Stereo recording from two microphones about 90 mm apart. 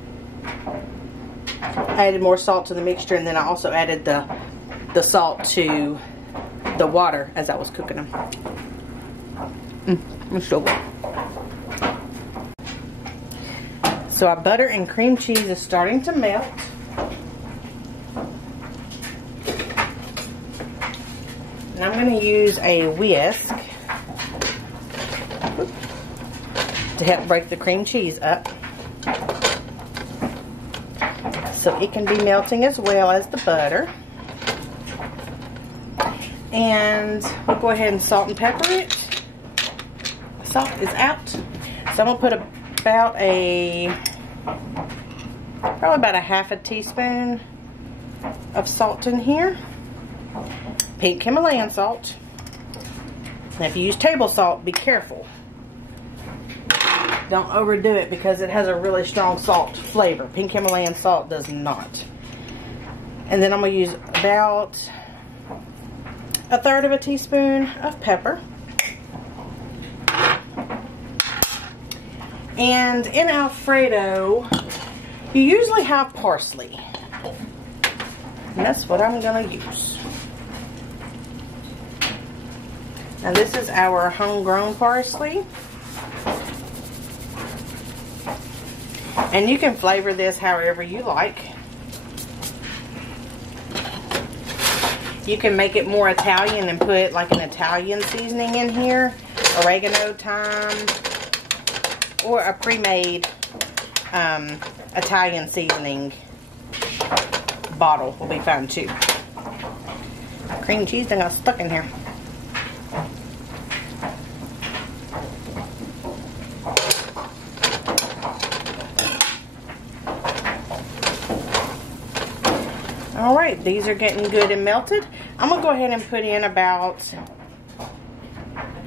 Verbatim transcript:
I added more salt to the mixture, and then I also added the the salt to the water as I was cooking them. Mm, it's so good. So our butter and cream cheese is starting to melt. And I'm going to use a whisk to help break the cream cheese up, so it can be melting as well as the butter. And we'll go ahead and salt and pepper it. Salt is out. So I'm going to put about a, probably about a half a teaspoon of salt in here. Pink Himalayan salt. Now if you use table salt, be careful. Don't overdo it because it has a really strong salt flavor. Pink Himalayan salt does not. And then I'm going to use about a third of a teaspoon of pepper. And in Alfredo, you usually have parsley. And that's what I'm going to use. Now this is our homegrown parsley. And you can flavor this however you like. You can make it more Italian and put like an Italian seasoning in here. Oregano, thyme, or a pre-made um, Italian seasoning bottle will be fine too. Cream cheese done got stuck in here. Alright, these are getting good and melted. I'm going to go ahead and put in about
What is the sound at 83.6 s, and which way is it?
Speech, 20° left (ahead or behind).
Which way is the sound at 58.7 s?
20° left (ahead or behind).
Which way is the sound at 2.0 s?
20° left (ahead or behind).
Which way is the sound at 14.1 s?
25° left (ahead or behind).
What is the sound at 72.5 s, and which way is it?
Speech, 20° left (ahead or behind).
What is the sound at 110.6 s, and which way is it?
Speech, 20° left (ahead or behind).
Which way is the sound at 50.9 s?
20° left (ahead or behind).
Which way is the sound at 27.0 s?
20° left (ahead or behind).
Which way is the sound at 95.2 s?
25° left (ahead or behind).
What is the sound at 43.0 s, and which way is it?
Speech, 20° left (ahead or behind).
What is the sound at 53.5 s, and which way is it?
Speech, 20° left (ahead or behind).